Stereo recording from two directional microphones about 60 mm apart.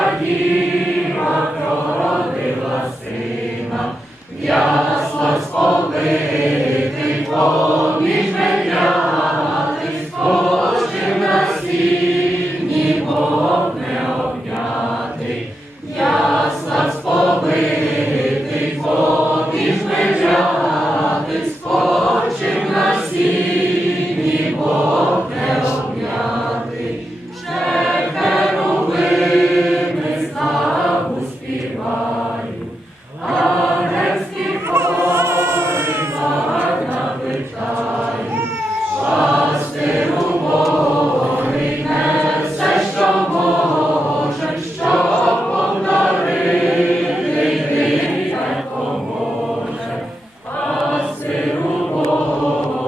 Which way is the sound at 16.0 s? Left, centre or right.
Centre.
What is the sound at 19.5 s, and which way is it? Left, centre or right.
Choir, centre.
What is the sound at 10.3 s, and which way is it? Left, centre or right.
Choir, centre.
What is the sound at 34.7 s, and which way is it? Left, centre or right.
Chant, right.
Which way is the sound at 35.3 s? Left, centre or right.
Right.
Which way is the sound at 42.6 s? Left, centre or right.
Centre.